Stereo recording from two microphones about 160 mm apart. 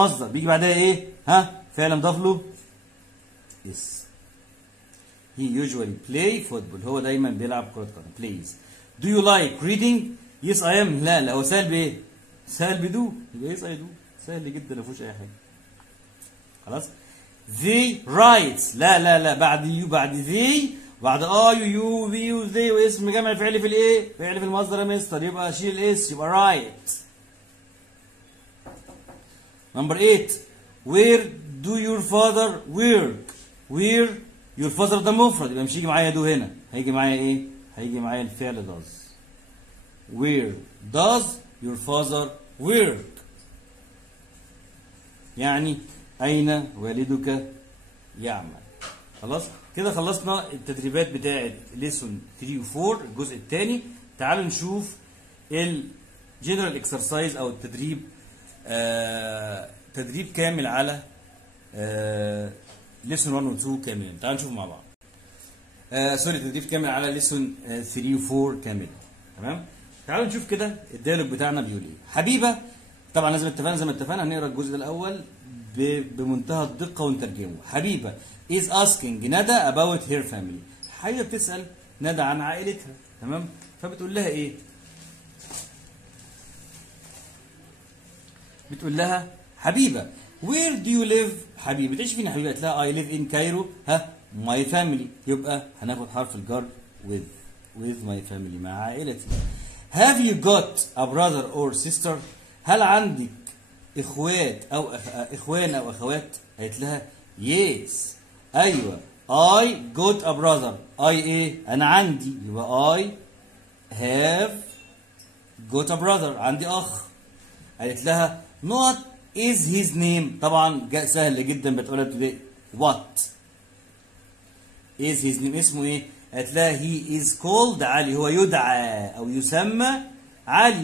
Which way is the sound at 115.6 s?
30° right (ahead or behind).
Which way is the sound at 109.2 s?
25° right (ahead or behind).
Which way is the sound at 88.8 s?
15° right (ahead or behind).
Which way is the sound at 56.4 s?
15° right (ahead or behind).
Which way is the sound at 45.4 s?
25° right (ahead or behind).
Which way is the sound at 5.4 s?
20° right (ahead or behind).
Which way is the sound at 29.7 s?
25° right (ahead or behind).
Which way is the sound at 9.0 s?
20° right (ahead or behind).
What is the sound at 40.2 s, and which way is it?
A man's voice, 25° right (ahead or behind).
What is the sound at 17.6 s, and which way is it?
A man's voice, 25° right (ahead or behind).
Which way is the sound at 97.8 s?
30° right (ahead or behind).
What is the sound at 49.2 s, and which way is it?
A man's voice, 20° right (ahead or behind).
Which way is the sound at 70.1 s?
10° right (ahead or behind).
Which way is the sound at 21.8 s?
10° right (ahead or behind).